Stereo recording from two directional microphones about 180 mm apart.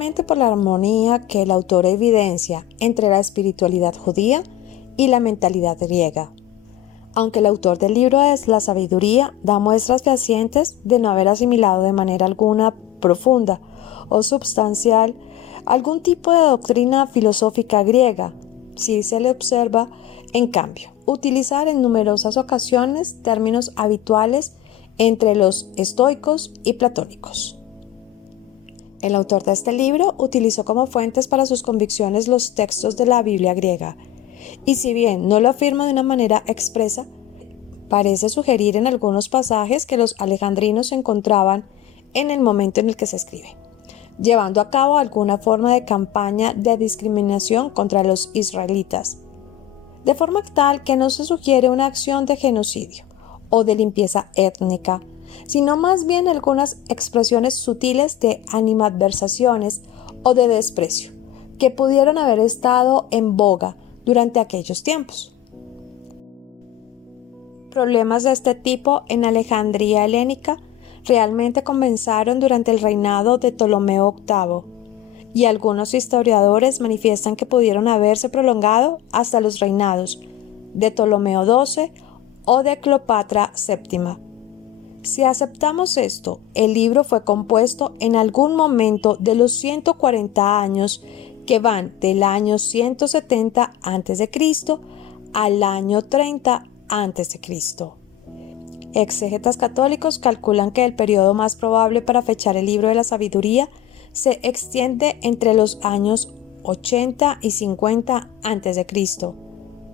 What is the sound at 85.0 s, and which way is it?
A woman's voice, 30° left (ahead or behind).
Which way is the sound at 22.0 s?
25° left (ahead or behind).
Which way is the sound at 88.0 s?
35° left (ahead or behind).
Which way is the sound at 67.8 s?
25° left (ahead or behind).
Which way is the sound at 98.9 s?
35° left (ahead or behind).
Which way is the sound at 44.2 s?
30° left (ahead or behind).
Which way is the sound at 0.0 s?
30° left (ahead or behind).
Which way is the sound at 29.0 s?
40° left (ahead or behind).